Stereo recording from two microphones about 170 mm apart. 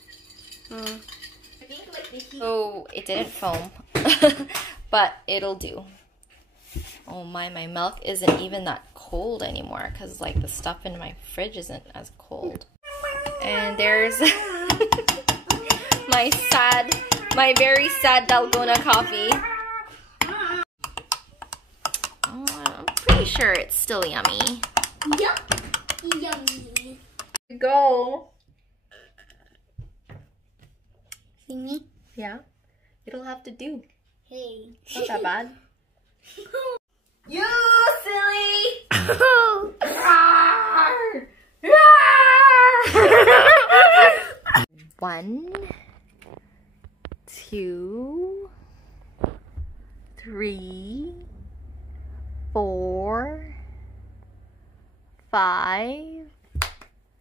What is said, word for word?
Hmm. So it didn't foam, but it'll do. Oh my, my milk isn't even that cold anymore because like the stuff in my fridge isn't as cold. And there's my sad, my very sad Dalgona coffee. Oh, I'm pretty sure it's still yummy. Yep, yummy. Here we go. See me? Yeah, it'll have to do. Hey. Not that bad. You silly! One, two, three, four, five,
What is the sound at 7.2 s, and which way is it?
A woman's voice, 25° left (ahead or behind).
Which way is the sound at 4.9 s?
20° left (ahead or behind).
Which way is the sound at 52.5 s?
20° left (ahead or behind).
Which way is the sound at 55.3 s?
25° left (ahead or behind).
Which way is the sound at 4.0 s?
15° left (ahead or behind).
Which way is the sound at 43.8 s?
10° right (ahead or behind).